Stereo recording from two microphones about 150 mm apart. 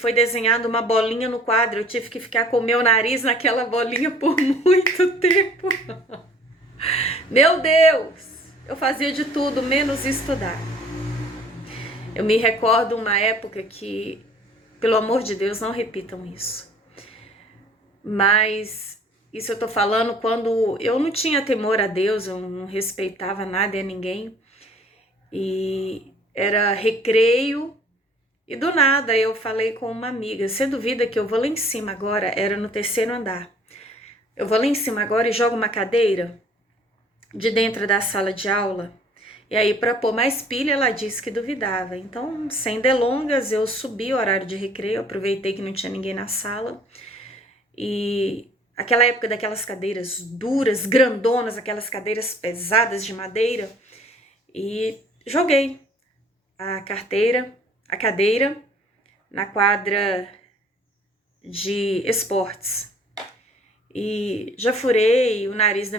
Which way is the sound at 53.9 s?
45° left (ahead or behind).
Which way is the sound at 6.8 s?
45° left (ahead or behind).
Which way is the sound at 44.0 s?
40° left (ahead or behind).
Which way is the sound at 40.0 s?
40° left (ahead or behind).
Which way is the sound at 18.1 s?
40° left (ahead or behind).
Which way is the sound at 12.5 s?
40° left (ahead or behind).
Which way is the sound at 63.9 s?
45° left (ahead or behind).